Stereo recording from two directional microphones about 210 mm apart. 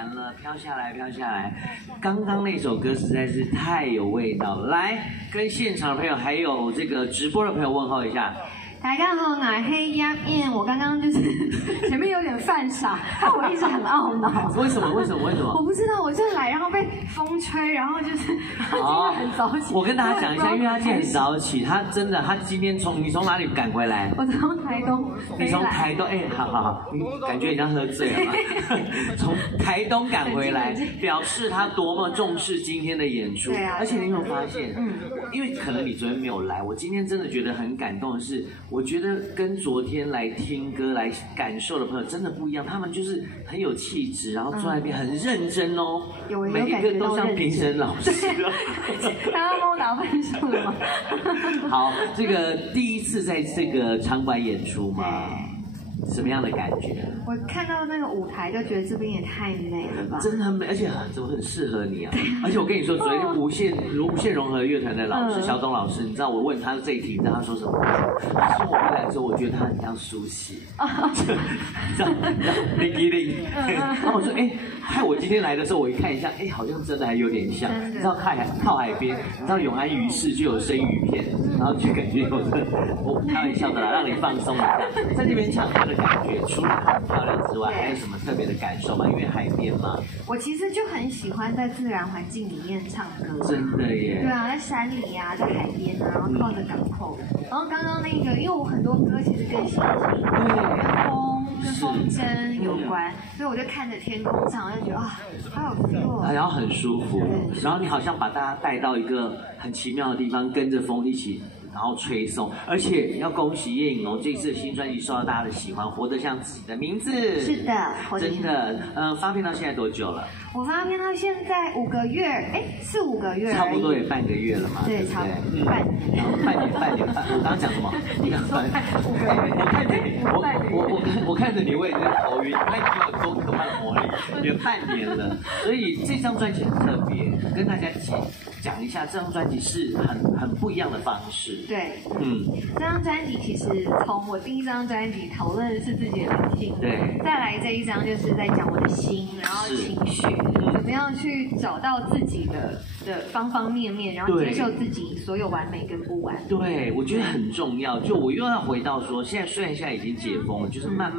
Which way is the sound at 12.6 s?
10° right (ahead or behind).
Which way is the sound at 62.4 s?
10° right (ahead or behind).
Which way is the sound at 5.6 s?
10° right (ahead or behind).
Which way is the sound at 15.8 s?
10° right (ahead or behind).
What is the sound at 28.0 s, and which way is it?
A man's voice, 10° right (ahead or behind).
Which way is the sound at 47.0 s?
10° right (ahead or behind).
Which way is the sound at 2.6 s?
10° right (ahead or behind).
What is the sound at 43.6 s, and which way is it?
A man's voice, 10° right (ahead or behind).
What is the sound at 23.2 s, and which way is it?
A man's voice, 10° right (ahead or behind).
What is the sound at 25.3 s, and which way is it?
A man's voice, 10° right (ahead or behind).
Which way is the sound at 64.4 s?
10° right (ahead or behind).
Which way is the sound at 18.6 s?
10° right (ahead or behind).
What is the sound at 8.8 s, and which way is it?
A woman's voice, 10° right (ahead or behind).